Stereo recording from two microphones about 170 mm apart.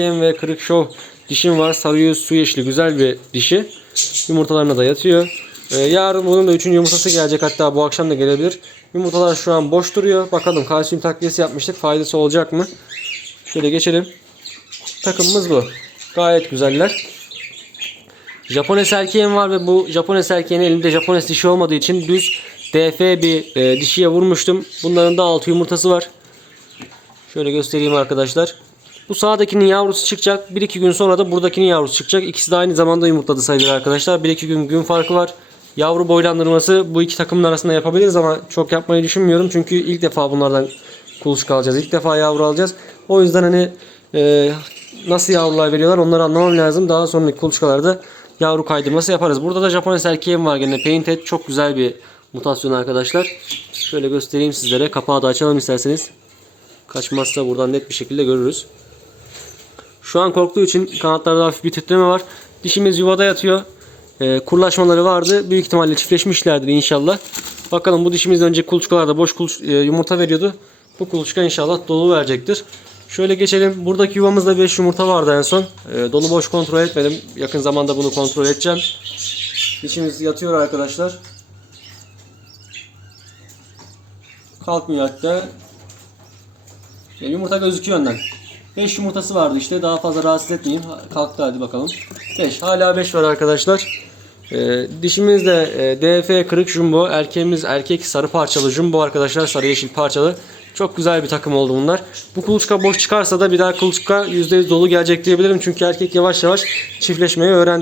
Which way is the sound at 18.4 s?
Centre (ahead or behind).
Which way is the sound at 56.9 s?
Centre (ahead or behind).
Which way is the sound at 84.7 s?
35° right (ahead or behind).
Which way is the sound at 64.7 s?
15° left (ahead or behind).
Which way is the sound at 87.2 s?
25° right (ahead or behind).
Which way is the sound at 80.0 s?
20° right (ahead or behind).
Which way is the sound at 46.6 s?
25° left (ahead or behind).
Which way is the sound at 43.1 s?
20° left (ahead or behind).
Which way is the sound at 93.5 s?
30° left (ahead or behind).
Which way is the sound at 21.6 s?
10° right (ahead or behind).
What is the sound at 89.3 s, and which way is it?
Speech, 40° right (ahead or behind).